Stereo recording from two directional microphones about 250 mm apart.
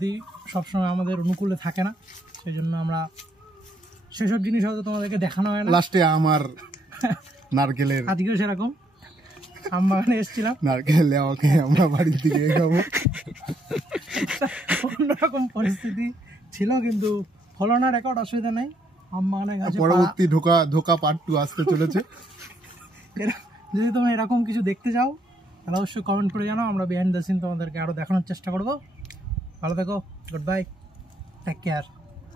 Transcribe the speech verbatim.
সবসময় আমাদের অনুকূলে থাকে না, সেই জন্য আমরা সেসব জিনিস হয়তো তোমাদেরকে দেখানো হয় না। লাস্টে আমার নারকেলের আজকেও সেরকম আম বাগানে এসেছিলাম, নারকেল লেওয়াকে আমরা বাড়ির দিকে এগোবো, অন্যরকম পরিস্থিতি ছিল, কিন্তু হলো না রেকর্ড, অসুবিধা নেই। আম বাগানে গাছে পরবর্তী ঢোকা ঢোকা পার্ট টু আসতে চলেছে। যদি তোমরা এরকম কিছু দেখতে চাও তাহলে অবশ্যই কমেন্ট করে জানাও, আমরা বিহাইন্ড দ্য সিন তোমাদেরকে আরও দেখানোর চেষ্টা করবো। ভালো থেকো, গুড বাই, টেক কেয়ার।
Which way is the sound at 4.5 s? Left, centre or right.
Right.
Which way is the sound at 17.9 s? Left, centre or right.
Centre.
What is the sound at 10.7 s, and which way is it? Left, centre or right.
Speech, centre.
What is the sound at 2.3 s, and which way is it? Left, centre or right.
Speech, centre.